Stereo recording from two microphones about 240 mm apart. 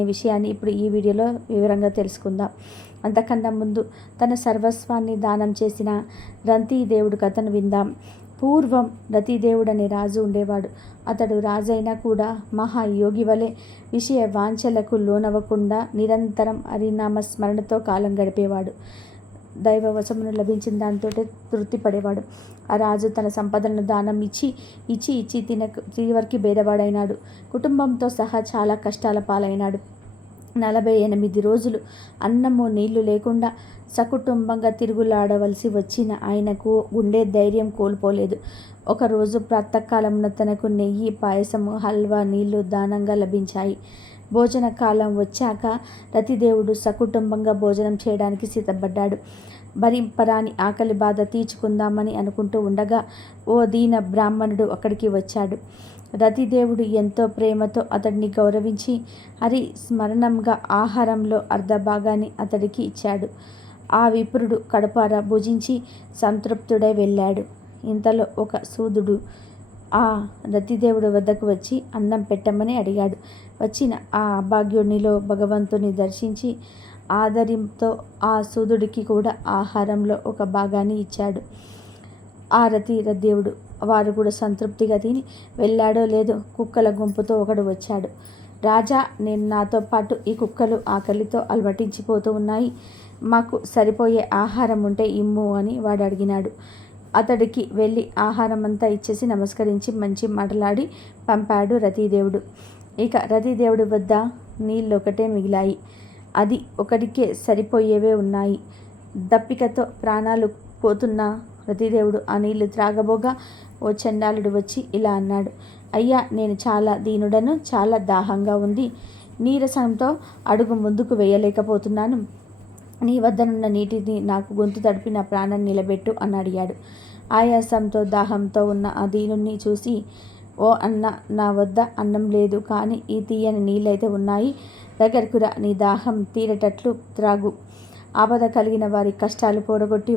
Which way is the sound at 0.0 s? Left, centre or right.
Centre.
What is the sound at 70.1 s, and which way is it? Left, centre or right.
A woman's voice, centre.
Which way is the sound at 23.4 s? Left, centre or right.
Centre.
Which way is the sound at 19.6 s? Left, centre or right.
Centre.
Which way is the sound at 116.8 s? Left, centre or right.
Centre.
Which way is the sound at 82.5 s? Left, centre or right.
Centre.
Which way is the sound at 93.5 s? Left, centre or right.
Centre.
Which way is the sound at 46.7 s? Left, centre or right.
Centre.